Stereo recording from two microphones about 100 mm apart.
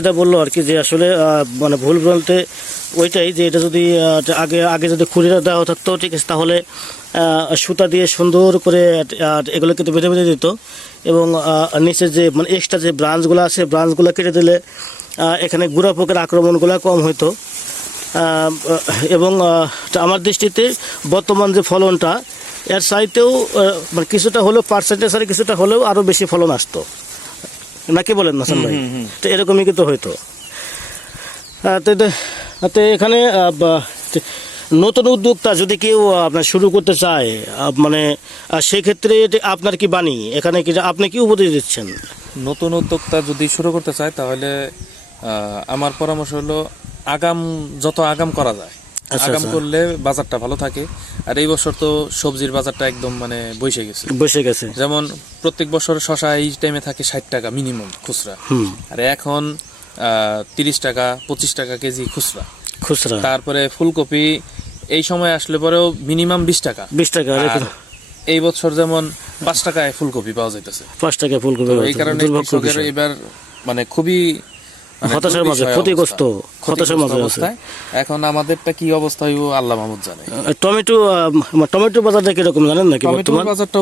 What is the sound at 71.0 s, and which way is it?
Speech, 15° right (ahead or behind).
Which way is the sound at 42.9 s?
15° left (ahead or behind).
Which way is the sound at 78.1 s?
90° left.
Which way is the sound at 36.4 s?
45° left (ahead or behind).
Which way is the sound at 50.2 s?
35° left (ahead or behind).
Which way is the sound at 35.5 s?
35° left (ahead or behind).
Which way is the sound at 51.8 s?
50° left (ahead or behind).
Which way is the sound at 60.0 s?
50° left (ahead or behind).